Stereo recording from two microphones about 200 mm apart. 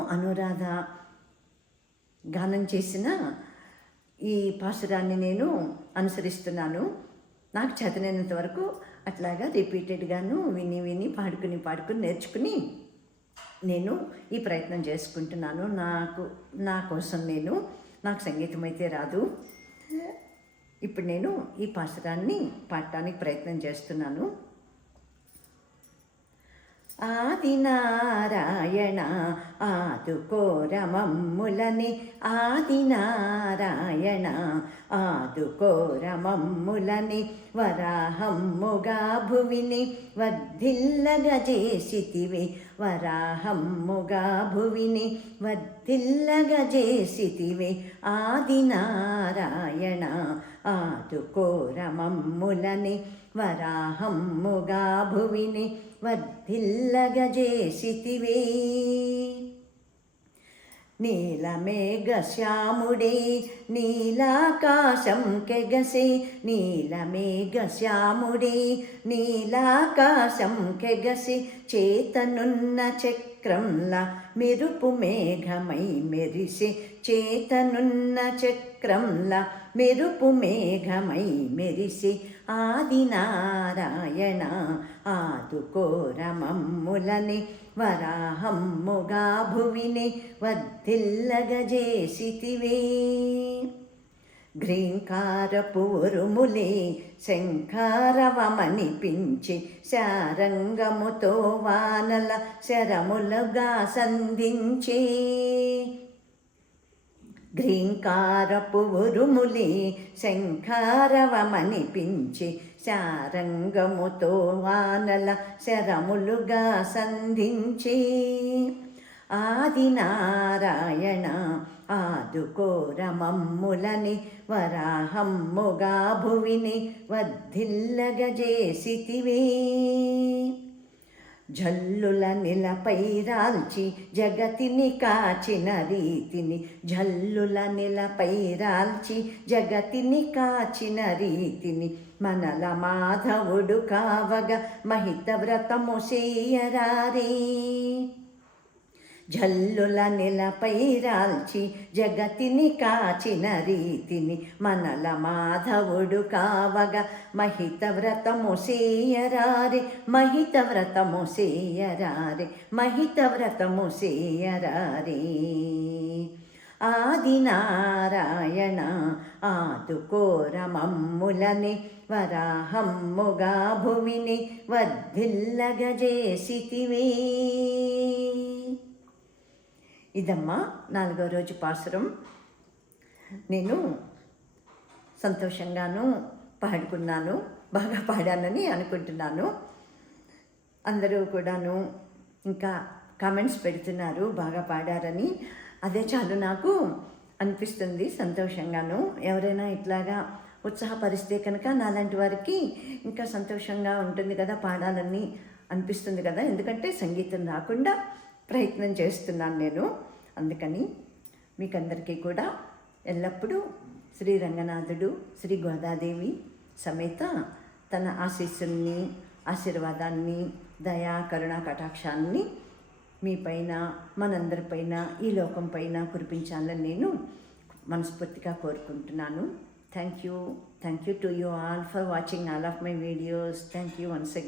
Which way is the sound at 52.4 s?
10° left (ahead or behind).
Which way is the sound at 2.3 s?
15° left (ahead or behind).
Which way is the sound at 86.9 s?
10° left (ahead or behind).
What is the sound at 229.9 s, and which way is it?
Speech, 10° left (ahead or behind).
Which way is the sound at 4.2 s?
10° left (ahead or behind).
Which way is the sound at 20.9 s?
10° left (ahead or behind).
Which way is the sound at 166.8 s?
10° left (ahead or behind).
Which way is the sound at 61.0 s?
10° left (ahead or behind).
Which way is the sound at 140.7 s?
10° left (ahead or behind).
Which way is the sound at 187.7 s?
15° left (ahead or behind).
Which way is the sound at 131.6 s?
10° left (ahead or behind).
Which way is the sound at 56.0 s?
10° left (ahead or behind).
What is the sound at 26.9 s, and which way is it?
Music, 10° left (ahead or behind).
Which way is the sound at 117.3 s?
15° left (ahead or behind).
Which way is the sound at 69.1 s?
10° left (ahead or behind).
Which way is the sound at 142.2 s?
10° left (ahead or behind).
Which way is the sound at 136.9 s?
5° left (ahead or behind).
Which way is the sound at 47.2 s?
10° left (ahead or behind).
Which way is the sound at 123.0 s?
10° left (ahead or behind).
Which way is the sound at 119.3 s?
10° left (ahead or behind).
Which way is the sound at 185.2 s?
10° left (ahead or behind).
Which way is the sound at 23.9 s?
10° left (ahead or behind).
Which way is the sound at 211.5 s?
10° left (ahead or behind).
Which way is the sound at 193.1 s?
10° left (ahead or behind).